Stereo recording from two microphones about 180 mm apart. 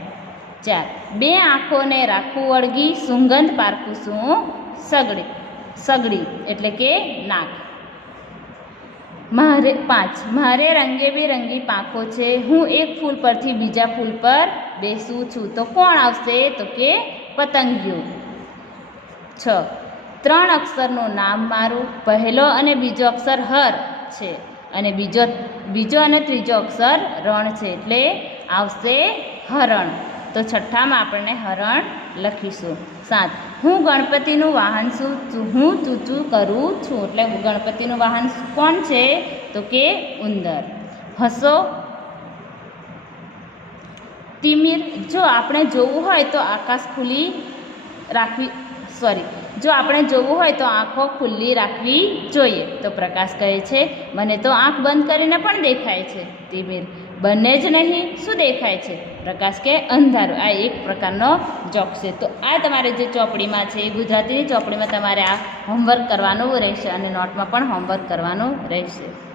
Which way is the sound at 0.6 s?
25° left (ahead or behind).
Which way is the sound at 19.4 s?
20° left (ahead or behind).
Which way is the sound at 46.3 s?
20° left (ahead or behind).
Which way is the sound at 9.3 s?
20° left (ahead or behind).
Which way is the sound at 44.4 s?
20° left (ahead or behind).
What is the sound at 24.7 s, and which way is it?
A woman's voice, 25° left (ahead or behind).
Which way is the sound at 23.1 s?
25° left (ahead or behind).